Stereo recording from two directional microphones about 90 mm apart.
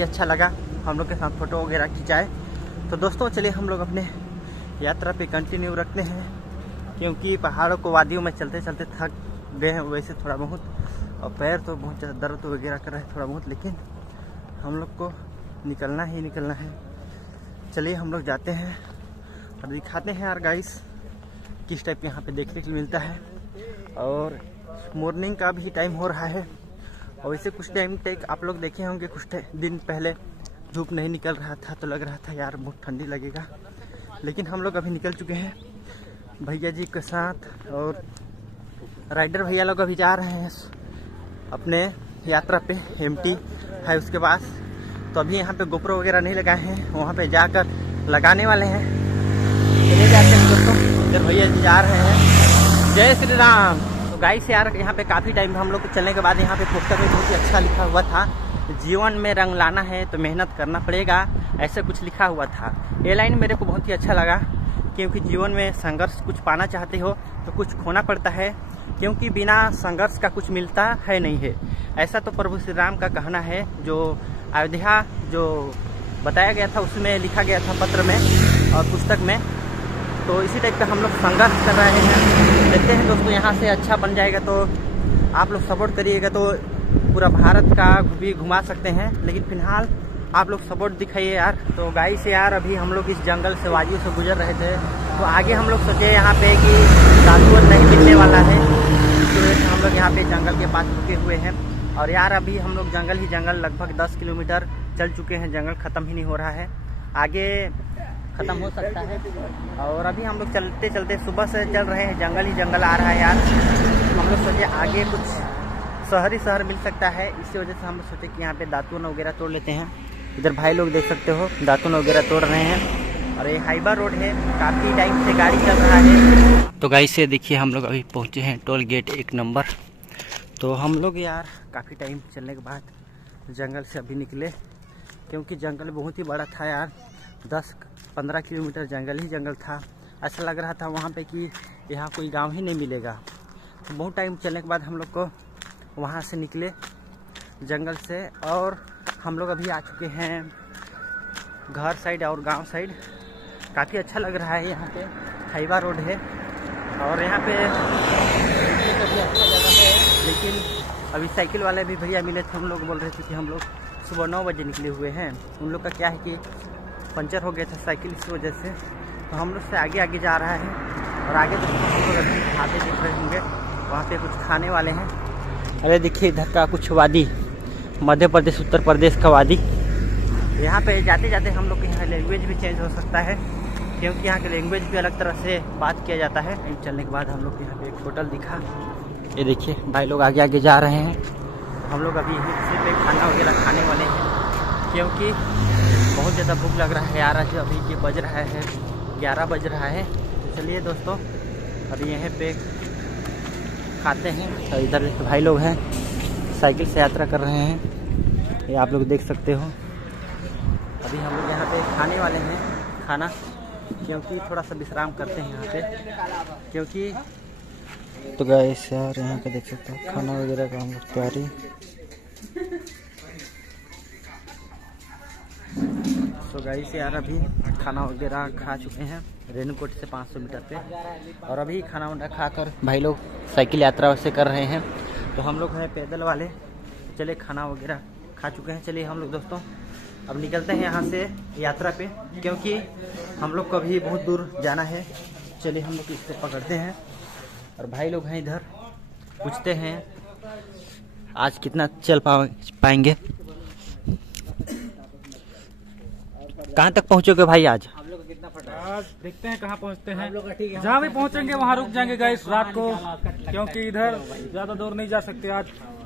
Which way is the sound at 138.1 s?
35° left (ahead or behind).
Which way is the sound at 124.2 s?
25° left (ahead or behind).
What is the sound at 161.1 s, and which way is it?
Speech, 25° left (ahead or behind).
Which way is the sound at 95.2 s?
30° left (ahead or behind).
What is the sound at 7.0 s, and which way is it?
Speech, 55° left (ahead or behind).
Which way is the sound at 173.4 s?
45° left (ahead or behind).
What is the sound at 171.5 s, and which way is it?
Speech, 75° left (ahead or behind).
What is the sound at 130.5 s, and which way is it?
Speech, 70° left (ahead or behind).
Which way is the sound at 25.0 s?
35° left (ahead or behind).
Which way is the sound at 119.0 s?
35° left (ahead or behind).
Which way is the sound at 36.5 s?
40° left (ahead or behind).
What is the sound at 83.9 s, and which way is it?
Speech, 20° left (ahead or behind).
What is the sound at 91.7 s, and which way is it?
Speech, 30° left (ahead or behind).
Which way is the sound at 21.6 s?
45° left (ahead or behind).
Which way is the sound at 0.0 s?
45° left (ahead or behind).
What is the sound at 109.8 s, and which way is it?
Speech, 40° left (ahead or behind).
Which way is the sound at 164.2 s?
15° left (ahead or behind).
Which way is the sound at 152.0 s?
10° left (ahead or behind).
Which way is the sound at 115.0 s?
45° right (ahead or behind).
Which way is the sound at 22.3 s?
45° left (ahead or behind).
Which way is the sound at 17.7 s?
40° left (ahead or behind).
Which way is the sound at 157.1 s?
15° left (ahead or behind).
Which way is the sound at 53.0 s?
60° left (ahead or behind).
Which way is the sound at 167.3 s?
25° left (ahead or behind).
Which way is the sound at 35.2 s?
55° left (ahead or behind).